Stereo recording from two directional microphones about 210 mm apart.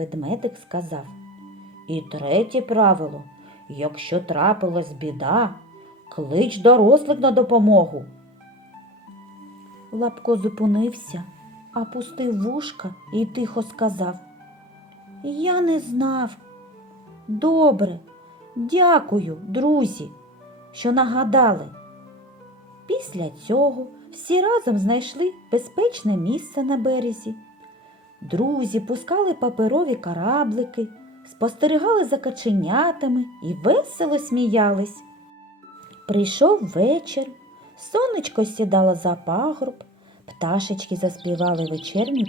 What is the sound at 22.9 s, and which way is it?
A woman's voice, 20° right (ahead or behind).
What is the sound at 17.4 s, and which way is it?
Speech, 20° right (ahead or behind).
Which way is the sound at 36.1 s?
25° right (ahead or behind).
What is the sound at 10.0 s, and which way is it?
Speech, 20° right (ahead or behind).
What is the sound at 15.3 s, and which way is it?
Speech, 20° right (ahead or behind).